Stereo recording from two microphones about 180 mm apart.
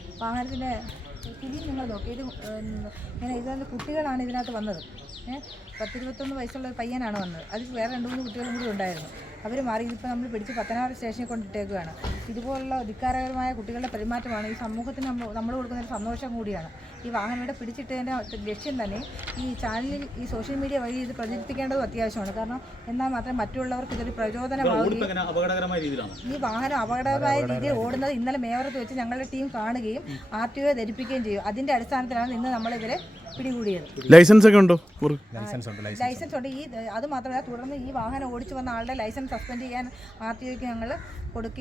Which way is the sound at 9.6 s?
5° right (ahead or behind).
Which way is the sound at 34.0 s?
5° right (ahead or behind).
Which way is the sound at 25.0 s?
75° left (ahead or behind).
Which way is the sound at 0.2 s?
10° right (ahead or behind).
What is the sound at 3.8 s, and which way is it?
Speech, 10° right (ahead or behind).